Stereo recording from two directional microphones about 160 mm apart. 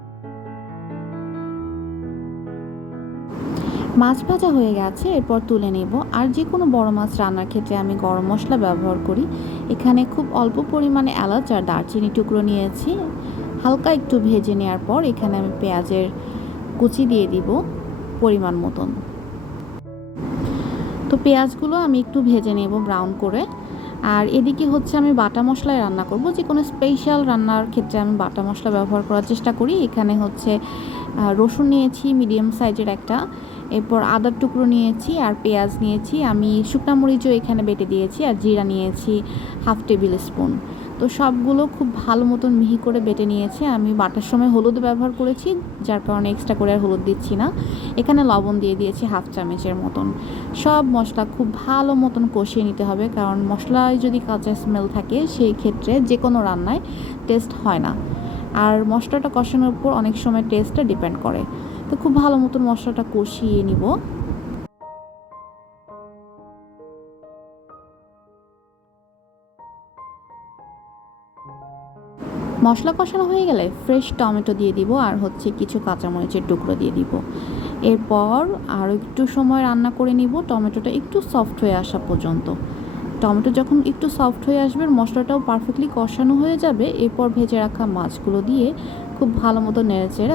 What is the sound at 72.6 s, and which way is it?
A woman's voice, 30° left (ahead or behind).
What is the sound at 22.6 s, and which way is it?
A woman's voice, 40° left (ahead or behind).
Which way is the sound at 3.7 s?
35° left (ahead or behind).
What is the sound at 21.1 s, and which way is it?
A woman's voice, 35° left (ahead or behind).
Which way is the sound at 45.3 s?
35° left (ahead or behind).